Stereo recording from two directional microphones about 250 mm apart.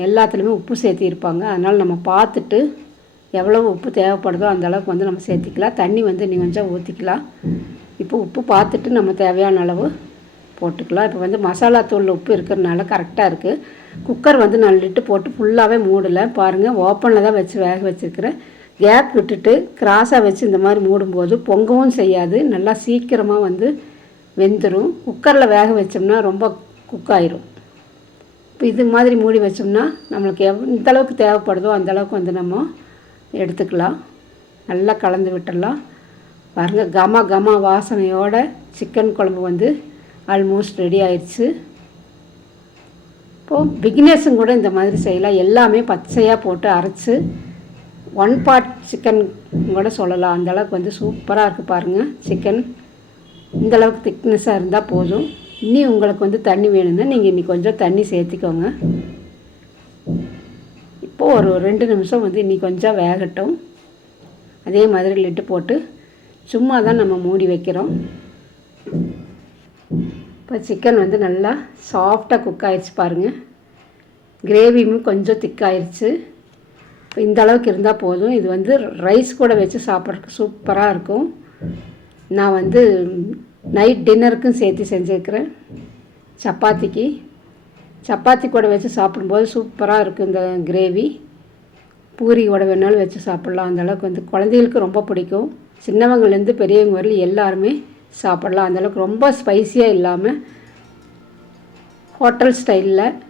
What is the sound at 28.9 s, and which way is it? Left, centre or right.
A woman's voice, centre.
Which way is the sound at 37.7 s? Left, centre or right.
Centre.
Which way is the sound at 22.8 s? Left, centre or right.
Left.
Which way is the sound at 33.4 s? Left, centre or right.
Centre.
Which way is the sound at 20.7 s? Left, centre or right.
Centre.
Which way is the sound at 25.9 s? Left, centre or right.
Centre.